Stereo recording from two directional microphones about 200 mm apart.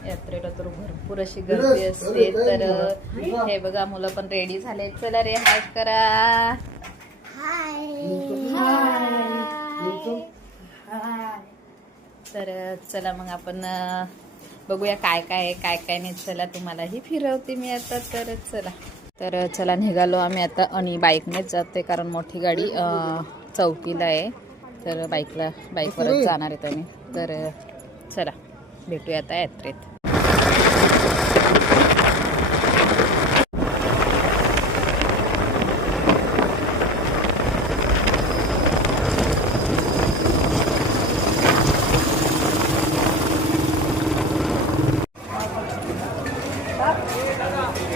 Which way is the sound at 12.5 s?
5° left (ahead or behind).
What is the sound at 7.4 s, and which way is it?
Child singing, 15° right (ahead or behind).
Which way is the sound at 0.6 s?
5° left (ahead or behind).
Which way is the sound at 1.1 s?
5° left (ahead or behind).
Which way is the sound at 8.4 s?
20° left (ahead or behind).